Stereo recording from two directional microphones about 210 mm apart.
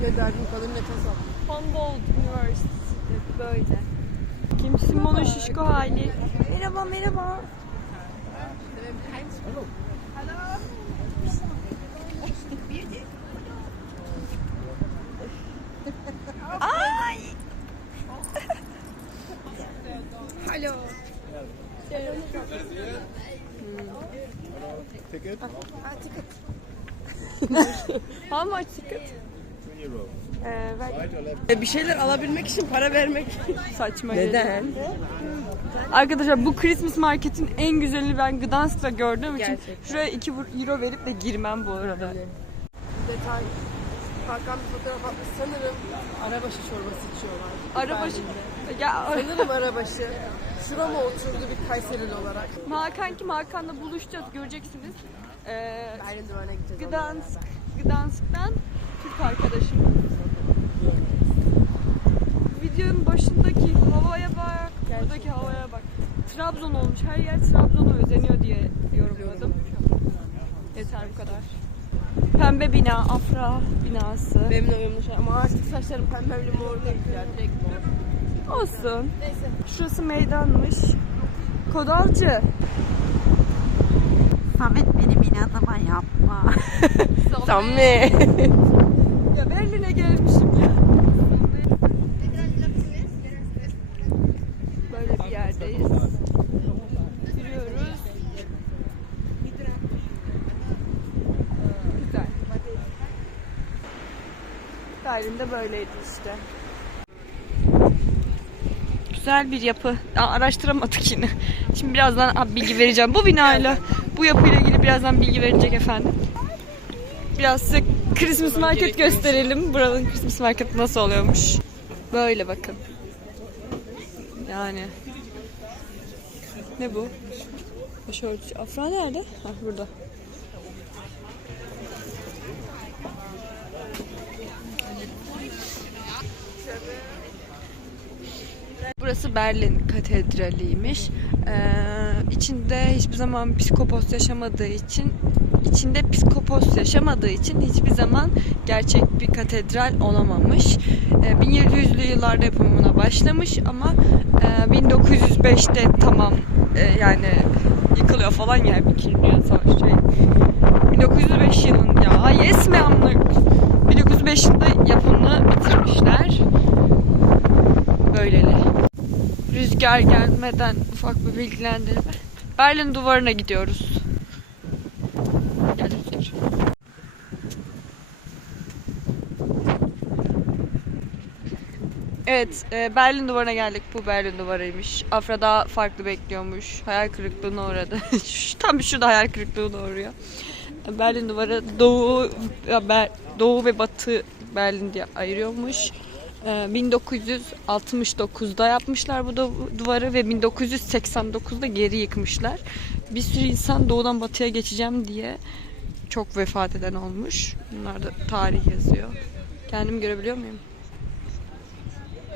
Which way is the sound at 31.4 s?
50° left (ahead or behind).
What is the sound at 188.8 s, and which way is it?
Speech, centre (ahead or behind).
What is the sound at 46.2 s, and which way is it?
Speech, 25° left (ahead or behind).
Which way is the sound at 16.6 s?
Centre (ahead or behind).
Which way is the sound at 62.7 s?
5° left (ahead or behind).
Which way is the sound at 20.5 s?
50° right (ahead or behind).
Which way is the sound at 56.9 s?
Centre (ahead or behind).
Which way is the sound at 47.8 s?
5° left (ahead or behind).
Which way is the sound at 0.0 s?
15° right (ahead or behind).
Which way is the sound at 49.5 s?
20° left (ahead or behind).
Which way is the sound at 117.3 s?
Centre (ahead or behind).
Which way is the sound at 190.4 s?
25° left (ahead or behind).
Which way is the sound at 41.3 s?
Centre (ahead or behind).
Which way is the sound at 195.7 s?
35° left (ahead or behind).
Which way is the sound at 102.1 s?
5° right (ahead or behind).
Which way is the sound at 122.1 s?
20° left (ahead or behind).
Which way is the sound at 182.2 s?
5° left (ahead or behind).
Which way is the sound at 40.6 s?
15° right (ahead or behind).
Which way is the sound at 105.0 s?
15° left (ahead or behind).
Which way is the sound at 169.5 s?
10° left (ahead or behind).